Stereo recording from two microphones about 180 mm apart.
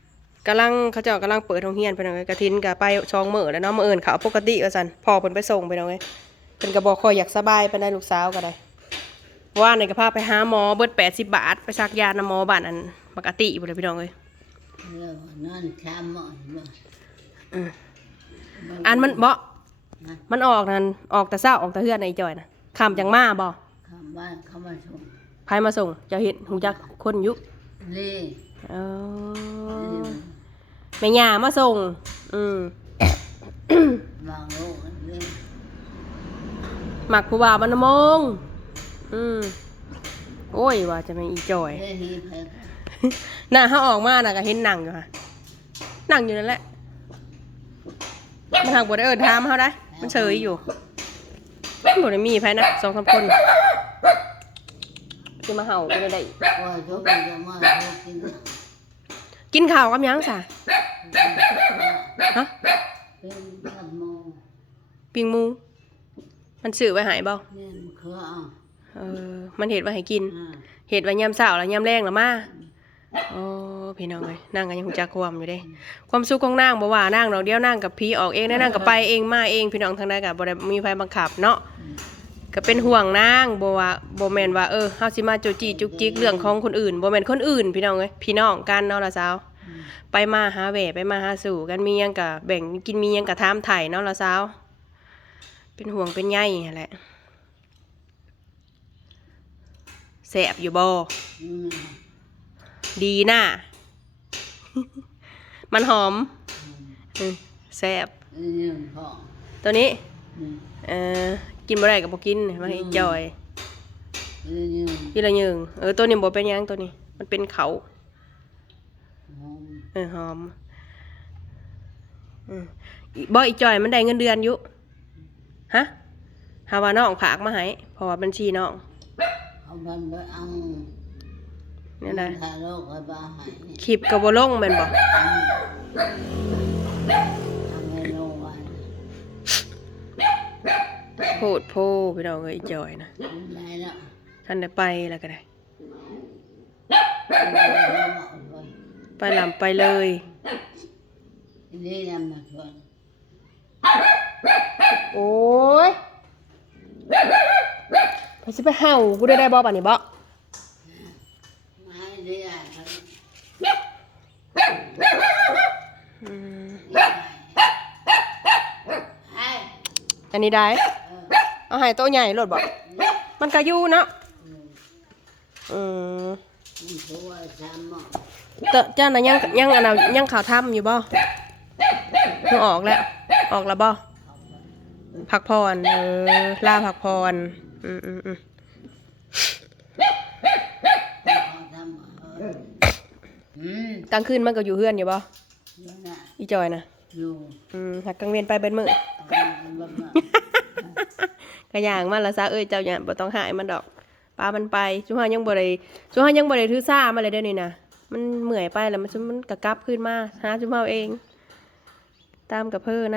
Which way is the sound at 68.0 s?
20° right (ahead or behind).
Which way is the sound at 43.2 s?
25° right (ahead or behind).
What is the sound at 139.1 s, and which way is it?
Gasp, 5° left (ahead or behind).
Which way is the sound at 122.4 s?
5° left (ahead or behind).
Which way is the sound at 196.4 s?
Centre (ahead or behind).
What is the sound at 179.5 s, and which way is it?
A woman's voice, 5° right (ahead or behind).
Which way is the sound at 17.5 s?
5° right (ahead or behind).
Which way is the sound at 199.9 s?
5° right (ahead or behind).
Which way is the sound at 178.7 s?
25° right (ahead or behind).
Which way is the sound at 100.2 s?
Centre (ahead or behind).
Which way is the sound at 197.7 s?
10° left (ahead or behind).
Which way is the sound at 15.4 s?
25° right (ahead or behind).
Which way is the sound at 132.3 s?
25° right (ahead or behind).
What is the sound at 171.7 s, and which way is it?
Speech, centre (ahead or behind).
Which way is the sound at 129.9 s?
20° right (ahead or behind).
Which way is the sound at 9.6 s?
10° right (ahead or behind).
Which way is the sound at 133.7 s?
5° left (ahead or behind).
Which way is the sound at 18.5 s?
5° right (ahead or behind).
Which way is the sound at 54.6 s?
25° left (ahead or behind).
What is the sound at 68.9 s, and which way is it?
A woman's voice, 5° right (ahead or behind).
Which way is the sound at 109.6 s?
5° left (ahead or behind).